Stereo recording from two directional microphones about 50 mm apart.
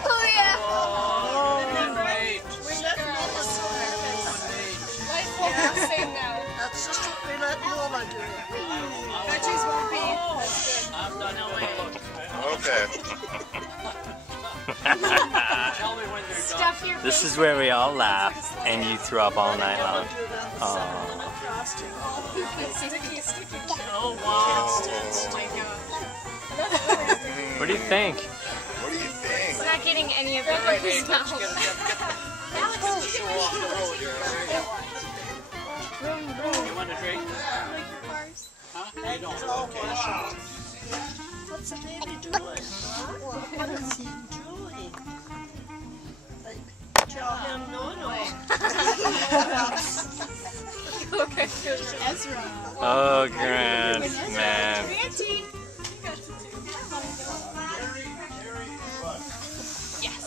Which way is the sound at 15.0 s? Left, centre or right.
Centre.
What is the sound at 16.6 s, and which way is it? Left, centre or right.
Speech, left.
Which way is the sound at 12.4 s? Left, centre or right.
Centre.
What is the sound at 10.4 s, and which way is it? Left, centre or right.
Bleat, left.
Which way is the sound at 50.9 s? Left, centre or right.
Left.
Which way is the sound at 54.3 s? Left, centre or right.
Centre.